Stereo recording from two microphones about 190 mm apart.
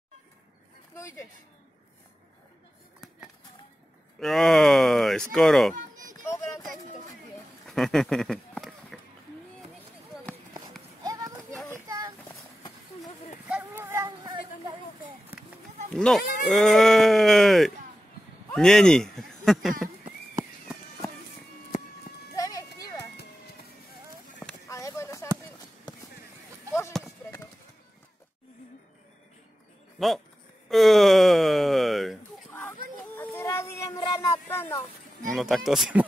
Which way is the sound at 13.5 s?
5° right (ahead or behind).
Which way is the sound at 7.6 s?
Centre (ahead or behind).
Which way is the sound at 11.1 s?
20° right (ahead or behind).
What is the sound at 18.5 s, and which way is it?
Speech, 5° left (ahead or behind).